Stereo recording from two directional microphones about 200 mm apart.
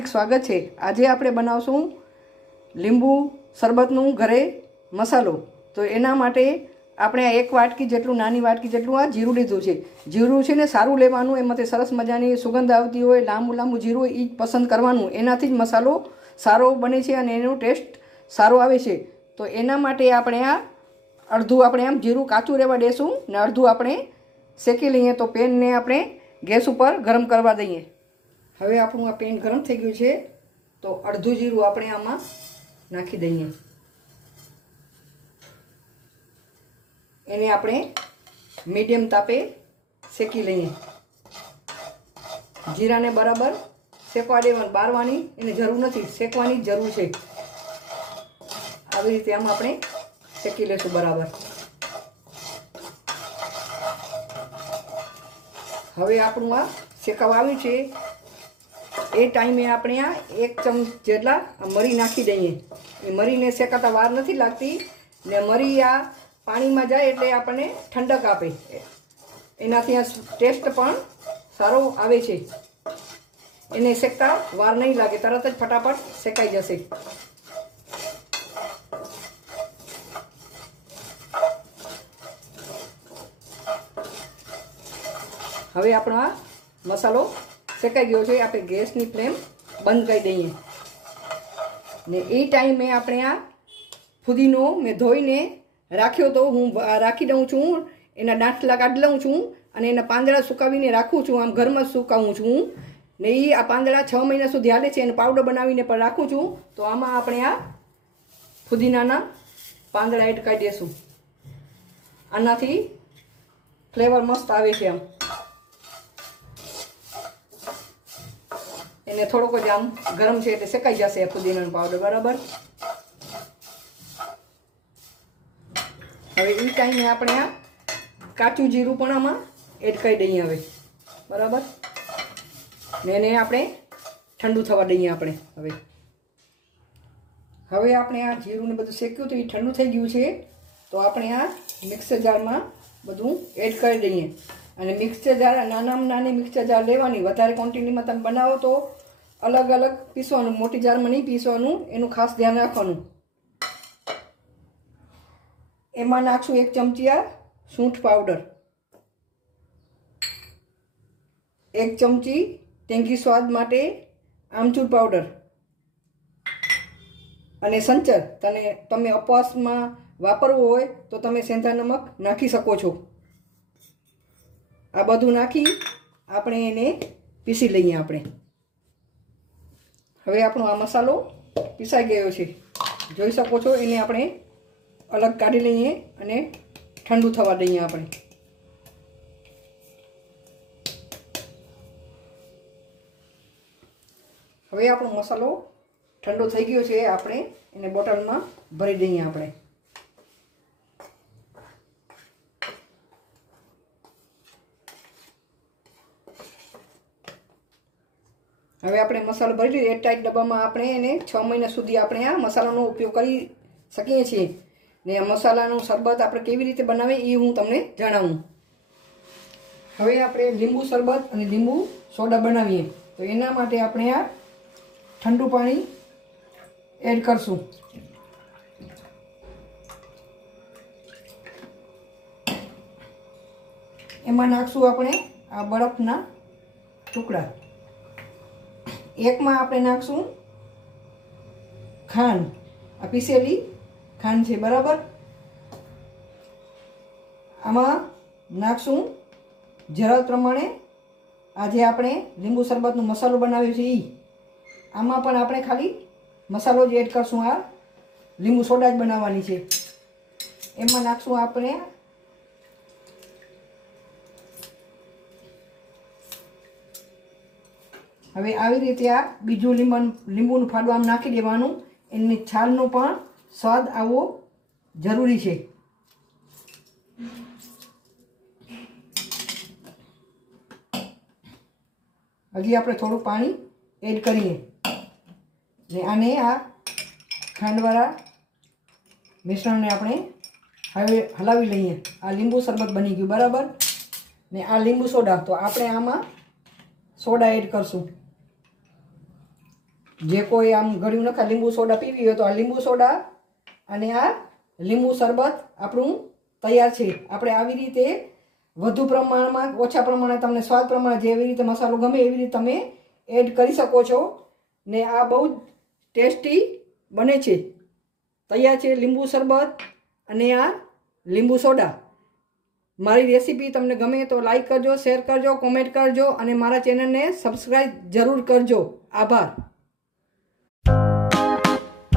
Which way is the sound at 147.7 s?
40° right (ahead or behind).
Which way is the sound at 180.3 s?
40° right (ahead or behind).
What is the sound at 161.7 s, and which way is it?
A woman's voice, 40° right (ahead or behind).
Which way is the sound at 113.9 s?
60° right (ahead or behind).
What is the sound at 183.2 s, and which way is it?
Speech, 40° right (ahead or behind).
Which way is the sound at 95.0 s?
55° right (ahead or behind).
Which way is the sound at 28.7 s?
55° right (ahead or behind).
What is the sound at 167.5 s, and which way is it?
Speech, 40° right (ahead or behind).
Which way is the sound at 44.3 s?
55° right (ahead or behind).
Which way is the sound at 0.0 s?
Centre (ahead or behind).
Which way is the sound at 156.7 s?
40° right (ahead or behind).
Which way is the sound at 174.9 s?
50° right (ahead or behind).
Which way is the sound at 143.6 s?
40° right (ahead or behind).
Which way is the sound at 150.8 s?
45° right (ahead or behind).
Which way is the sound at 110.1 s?
55° right (ahead or behind).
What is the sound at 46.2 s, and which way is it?
Speech, 55° right (ahead or behind).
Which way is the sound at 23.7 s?
Centre (ahead or behind).